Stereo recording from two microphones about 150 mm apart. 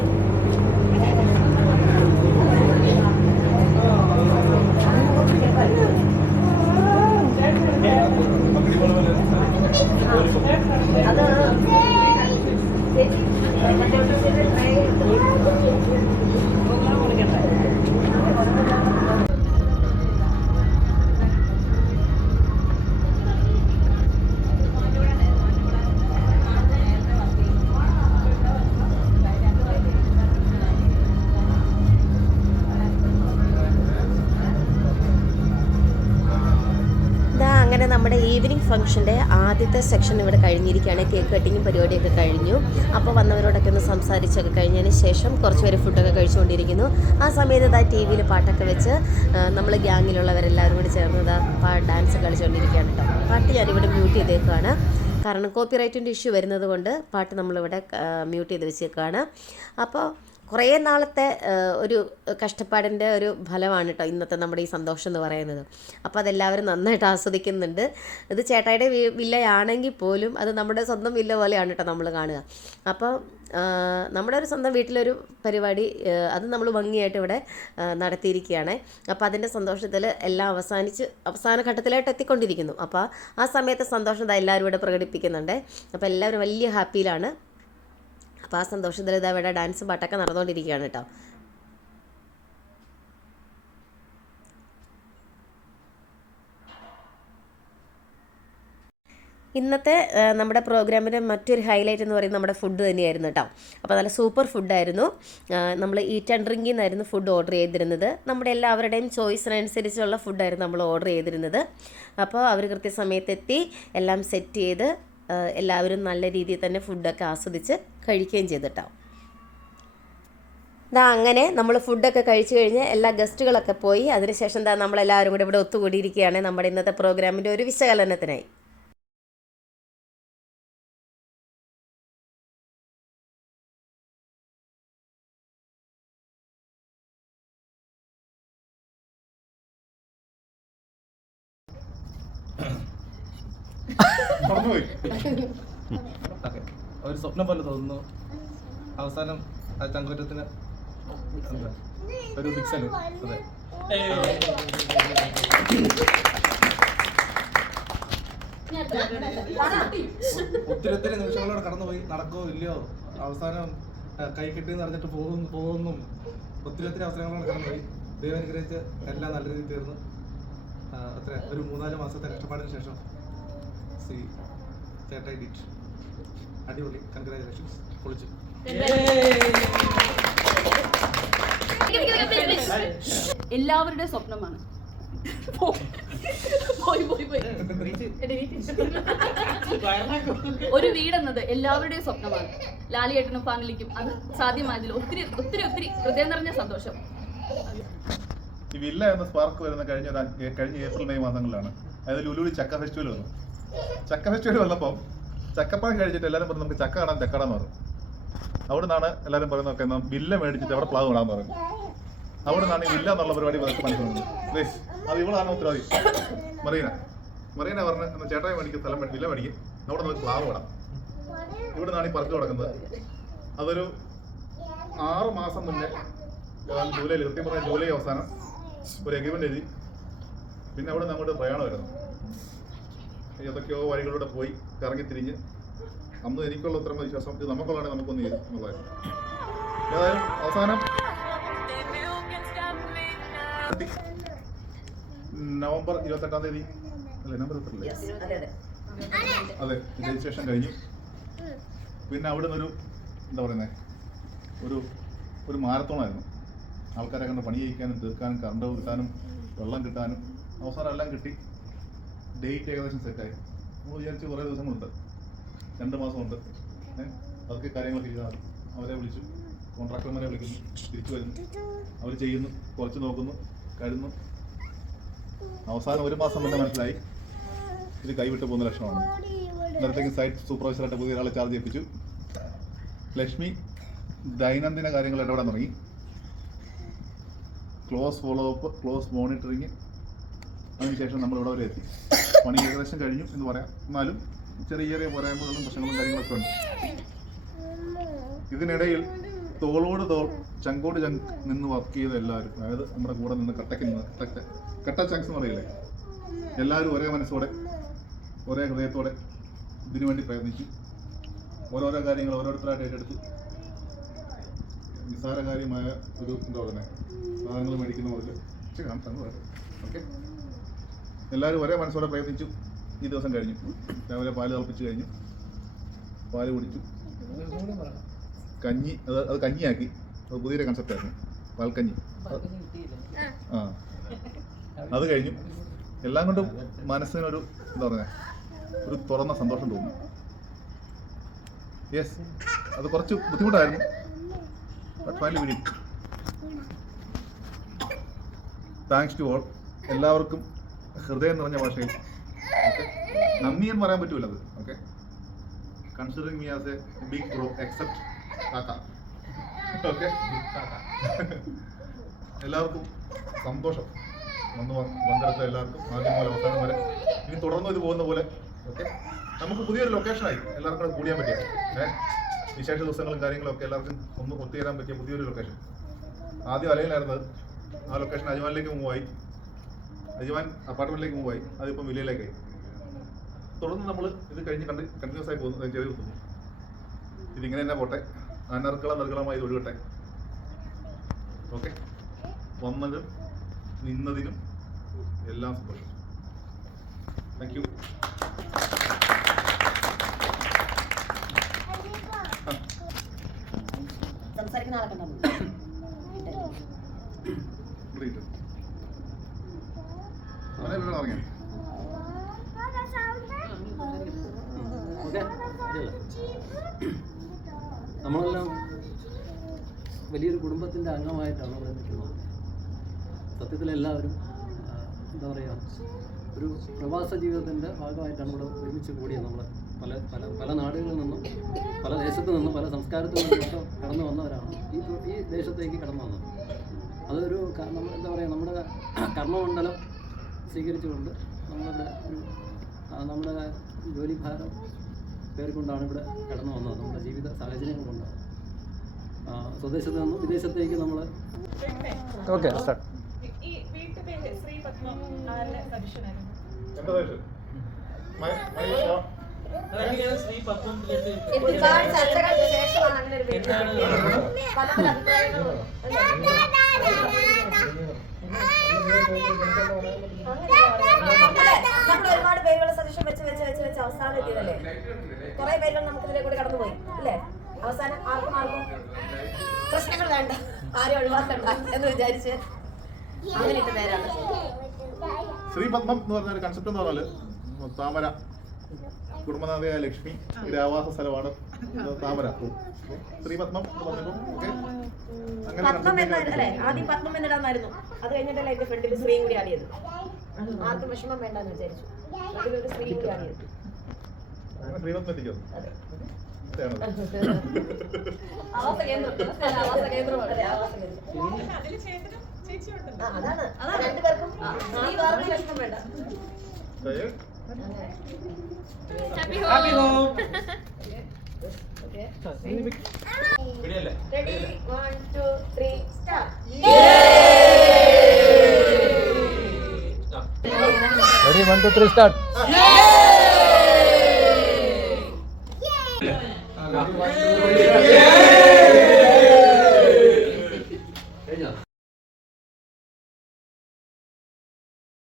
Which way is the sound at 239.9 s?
5° right (ahead or behind).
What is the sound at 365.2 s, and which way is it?
A man's voice, centre (ahead or behind).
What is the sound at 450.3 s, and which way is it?
A man's voice, 15° right (ahead or behind).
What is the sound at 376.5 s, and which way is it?
A man's voice, 5° right (ahead or behind).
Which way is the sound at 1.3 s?
10° left (ahead or behind).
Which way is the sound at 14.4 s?
10° left (ahead or behind).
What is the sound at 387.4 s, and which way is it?
A man's voice, centre (ahead or behind).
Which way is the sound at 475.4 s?
30° right (ahead or behind).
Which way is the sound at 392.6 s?
Centre (ahead or behind).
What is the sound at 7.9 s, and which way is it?
Vehicle, 10° right (ahead or behind).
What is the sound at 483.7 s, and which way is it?
Speech, 25° right (ahead or behind).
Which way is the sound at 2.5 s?
10° right (ahead or behind).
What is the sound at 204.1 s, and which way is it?
A woman's voice, centre (ahead or behind).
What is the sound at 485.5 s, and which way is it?
A man's voice, 10° left (ahead or behind).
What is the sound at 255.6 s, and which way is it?
A man's voice, 50° right (ahead or behind).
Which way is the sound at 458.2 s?
Centre (ahead or behind).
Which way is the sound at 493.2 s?
15° right (ahead or behind).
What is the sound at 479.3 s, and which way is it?
A woman's voice, 25° right (ahead or behind).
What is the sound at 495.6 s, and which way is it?
Speech, 90° right.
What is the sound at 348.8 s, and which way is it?
A man's voice, 15° right (ahead or behind).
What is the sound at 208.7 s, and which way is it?
A man's voice, 10° right (ahead or behind).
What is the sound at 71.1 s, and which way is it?
A woman's voice, 20° left (ahead or behind).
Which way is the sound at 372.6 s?
Centre (ahead or behind).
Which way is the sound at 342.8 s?
45° right (ahead or behind).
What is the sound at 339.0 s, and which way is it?
A man's voice, 50° right (ahead or behind).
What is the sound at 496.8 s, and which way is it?
A woman's voice, 55° right (ahead or behind).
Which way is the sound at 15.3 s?
10° left (ahead or behind).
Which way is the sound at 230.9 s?
Centre (ahead or behind).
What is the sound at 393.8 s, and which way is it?
A man's voice, centre (ahead or behind).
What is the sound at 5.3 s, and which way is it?
Vehicle, 10° right (ahead or behind).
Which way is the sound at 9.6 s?
10° left (ahead or behind).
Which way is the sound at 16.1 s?
10° right (ahead or behind).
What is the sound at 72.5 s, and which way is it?
A woman's voice, 10° left (ahead or behind).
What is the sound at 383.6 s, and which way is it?
A man's voice, centre (ahead or behind).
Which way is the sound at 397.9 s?
20° left (ahead or behind).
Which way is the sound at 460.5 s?
20° left (ahead or behind).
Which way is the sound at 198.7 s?
5° right (ahead or behind).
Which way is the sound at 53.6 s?
25° left (ahead or behind).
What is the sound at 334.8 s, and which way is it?
A man's voice, 50° right (ahead or behind).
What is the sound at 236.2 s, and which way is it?
A man's voice, centre (ahead or behind).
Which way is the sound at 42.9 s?
20° left (ahead or behind).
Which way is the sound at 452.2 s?
20° right (ahead or behind).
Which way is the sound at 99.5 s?
15° left (ahead or behind).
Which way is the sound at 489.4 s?
10° right (ahead or behind).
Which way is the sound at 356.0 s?
10° right (ahead or behind).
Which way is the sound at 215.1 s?
5° right (ahead or behind).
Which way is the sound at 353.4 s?
10° right (ahead or behind).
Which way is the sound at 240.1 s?
5° left (ahead or behind).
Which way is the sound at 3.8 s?
10° left (ahead or behind).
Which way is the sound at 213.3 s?
10° right (ahead or behind).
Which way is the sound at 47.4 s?
20° left (ahead or behind).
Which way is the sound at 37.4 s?
20° left (ahead or behind).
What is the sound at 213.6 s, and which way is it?
A man's voice, 50° right (ahead or behind).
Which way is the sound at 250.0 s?
45° right (ahead or behind).